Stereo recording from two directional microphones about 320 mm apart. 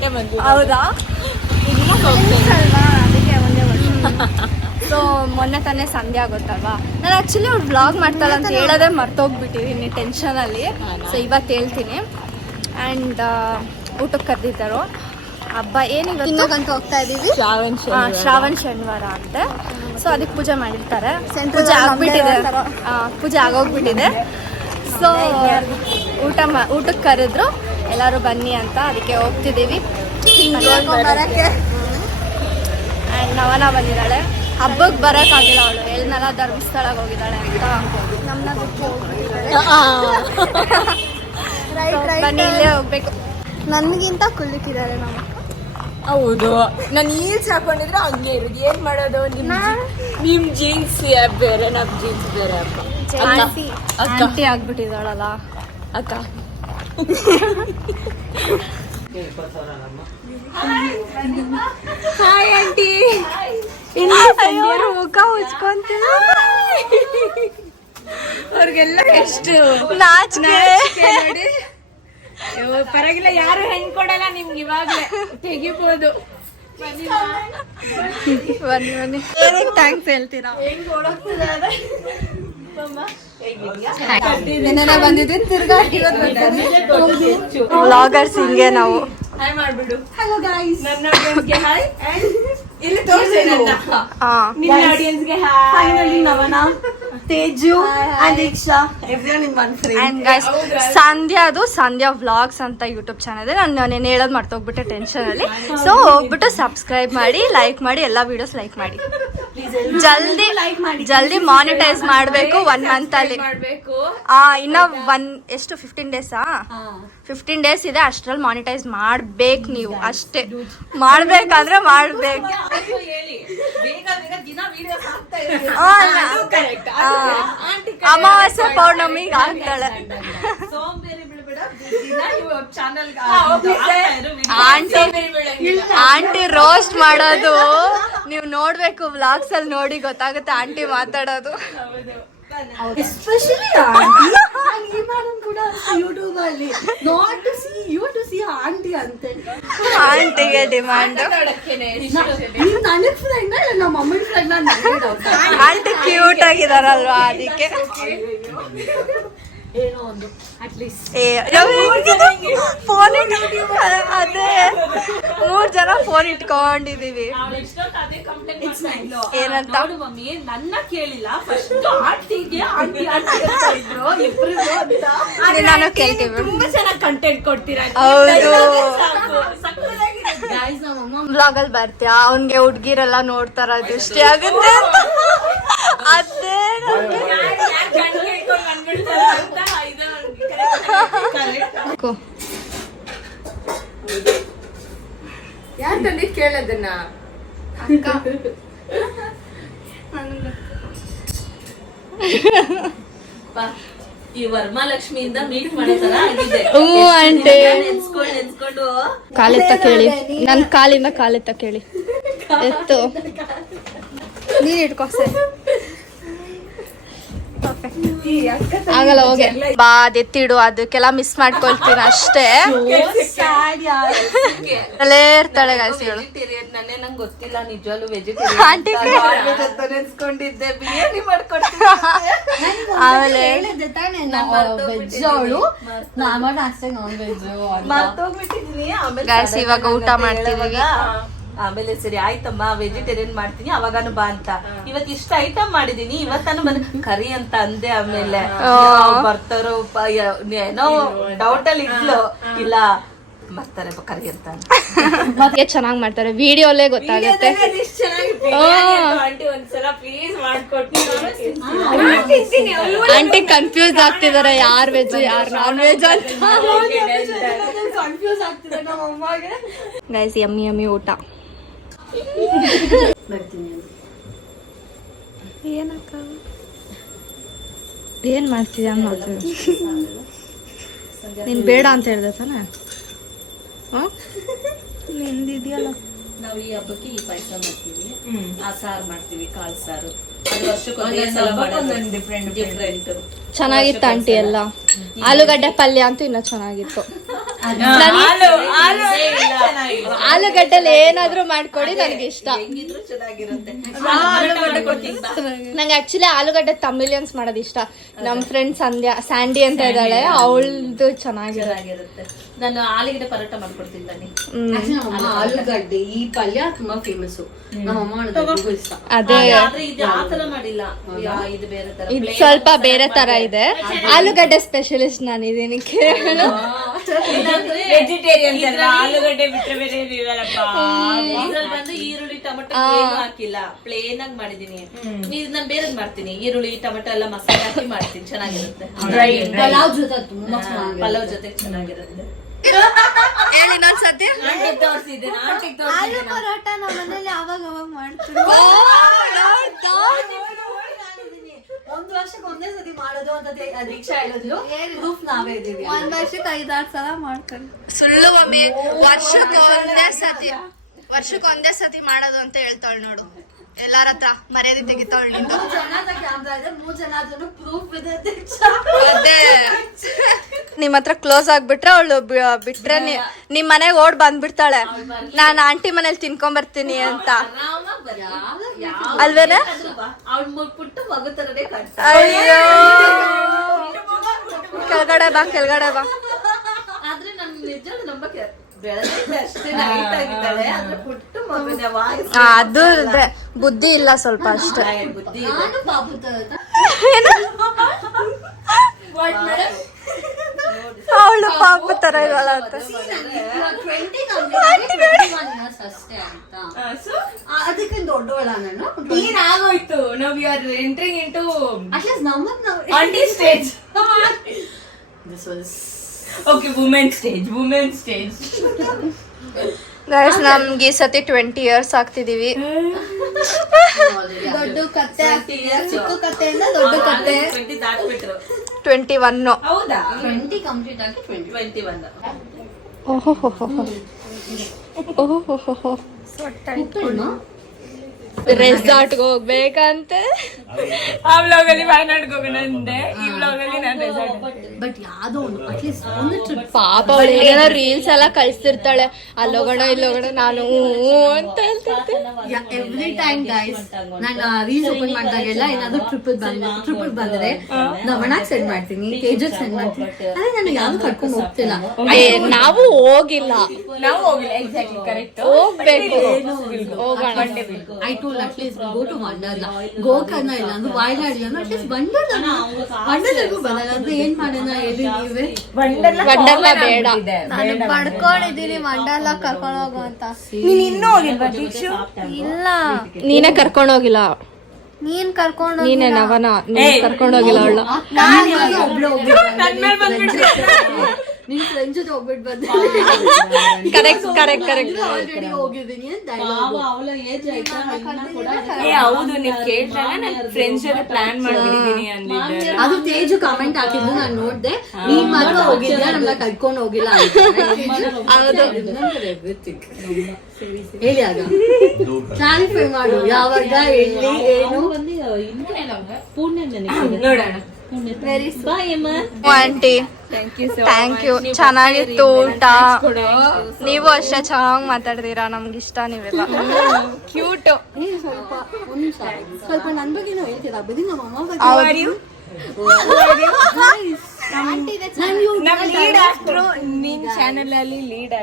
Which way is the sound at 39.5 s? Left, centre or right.
Centre.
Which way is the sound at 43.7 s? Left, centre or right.
Centre.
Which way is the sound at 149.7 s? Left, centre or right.
Centre.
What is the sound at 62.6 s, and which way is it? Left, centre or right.
A woman's voice, centre.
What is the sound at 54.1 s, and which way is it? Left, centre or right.
A woman's voice, centre.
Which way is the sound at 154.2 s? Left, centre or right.
Centre.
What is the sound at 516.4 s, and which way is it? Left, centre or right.
A woman's voice, centre.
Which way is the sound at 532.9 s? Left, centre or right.
Centre.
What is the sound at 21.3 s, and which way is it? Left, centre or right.
Speech, centre.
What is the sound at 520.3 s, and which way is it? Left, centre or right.
A woman's voice, right.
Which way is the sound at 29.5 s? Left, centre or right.
Centre.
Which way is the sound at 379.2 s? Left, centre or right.
Centre.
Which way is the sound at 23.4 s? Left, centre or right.
Centre.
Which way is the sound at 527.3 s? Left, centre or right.
Right.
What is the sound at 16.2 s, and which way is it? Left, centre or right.
Speech, centre.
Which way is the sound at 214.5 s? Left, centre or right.
Centre.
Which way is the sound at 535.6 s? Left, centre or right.
Right.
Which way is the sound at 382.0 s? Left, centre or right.
Centre.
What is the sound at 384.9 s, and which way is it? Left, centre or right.
A woman's voice, centre.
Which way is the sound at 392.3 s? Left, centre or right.
Centre.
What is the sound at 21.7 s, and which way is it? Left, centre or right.
A woman's voice, centre.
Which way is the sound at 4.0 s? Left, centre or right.
Centre.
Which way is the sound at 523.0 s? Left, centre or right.
Right.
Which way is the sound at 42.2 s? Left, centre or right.
Centre.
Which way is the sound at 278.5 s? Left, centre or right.
Centre.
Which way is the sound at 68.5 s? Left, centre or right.
Left.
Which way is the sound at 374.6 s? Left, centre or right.
Centre.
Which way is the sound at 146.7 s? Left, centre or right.
Centre.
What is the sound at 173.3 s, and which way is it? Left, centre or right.
Speech, centre.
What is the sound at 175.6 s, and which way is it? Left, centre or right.
Speech, centre.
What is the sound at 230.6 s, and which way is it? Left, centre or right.
A woman's voice, centre.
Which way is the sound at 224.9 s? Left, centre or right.
Centre.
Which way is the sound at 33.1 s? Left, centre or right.
Centre.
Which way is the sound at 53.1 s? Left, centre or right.
Centre.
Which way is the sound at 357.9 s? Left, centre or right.
Left.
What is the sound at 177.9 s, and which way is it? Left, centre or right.
Speech, centre.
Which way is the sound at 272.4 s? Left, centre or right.
Centre.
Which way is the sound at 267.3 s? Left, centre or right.
Centre.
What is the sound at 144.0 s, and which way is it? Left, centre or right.
A woman's voice, centre.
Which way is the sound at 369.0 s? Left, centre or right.
Left.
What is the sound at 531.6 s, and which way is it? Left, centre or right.
Speech, centre.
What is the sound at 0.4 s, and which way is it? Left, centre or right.
A woman's voice, centre.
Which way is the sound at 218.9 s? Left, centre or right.
Centre.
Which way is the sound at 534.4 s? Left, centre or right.
Centre.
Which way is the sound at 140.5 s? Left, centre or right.
Centre.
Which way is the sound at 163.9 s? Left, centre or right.
Centre.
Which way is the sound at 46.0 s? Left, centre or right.
Centre.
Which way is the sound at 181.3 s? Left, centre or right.
Centre.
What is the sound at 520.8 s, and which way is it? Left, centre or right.
A woman's voice, centre.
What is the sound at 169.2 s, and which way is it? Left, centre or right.
Speech, centre.